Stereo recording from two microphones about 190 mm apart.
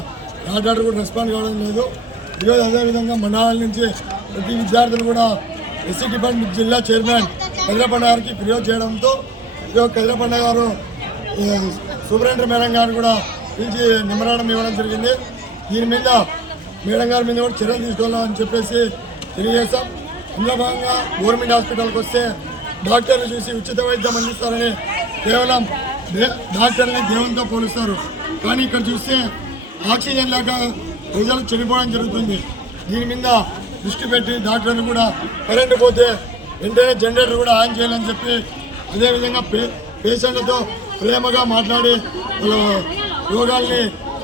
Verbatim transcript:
Order కూడా respond కావడం లేదు. ఈరోజు అదేవిధంగా మండలాల నుంచి ప్రతి విద్యార్థులు కూడా ఎస్సీ డిపార్ట్మెంట్ జిల్లా చైర్మన్ కదిరపండ గారికి ఫిర్యాదు చేయడంతో ఈరోజు కదిరపండ గారు సూపరింటెండెంట్ మేడం గారు కూడా పిలిచి నిమ్మరాడం ఇవ్వడం జరిగింది. దీని మీద మేడం గారి మీద కూడా చర్యలు తీసుకోవాలని చెప్పేసి తెలియజేస్తాం. ఇందులో భాగంగా గవర్నమెంట్ హాస్పిటల్కి వస్తే డాక్టర్లు చూసి ఉచిత వైద్యం అందిస్తారని కేవలం డాక్టర్ని దేవునితో పోలుస్తారు. కానీ ఇక్కడ చూస్తే ఆక్సిజన్ లేక ప్రజలు చనిపోవడం జరుగుతుంది. దీని మీద దృష్టి పెట్టి డాక్టర్లు కూడా కరెంటు పోతే వెంటనే జనరేటర్ కూడా ఆన్ చేయాలని చెప్పి అదేవిధంగా పే పేషెంట్లతో ప్రేమగా మాట్లాడి వాళ్ళ రోగాల్ని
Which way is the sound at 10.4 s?
20° right (ahead or behind).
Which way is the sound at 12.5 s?
10° right (ahead or behind).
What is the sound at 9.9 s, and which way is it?
Speech, 40° right (ahead or behind).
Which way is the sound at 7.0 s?
35° right (ahead or behind).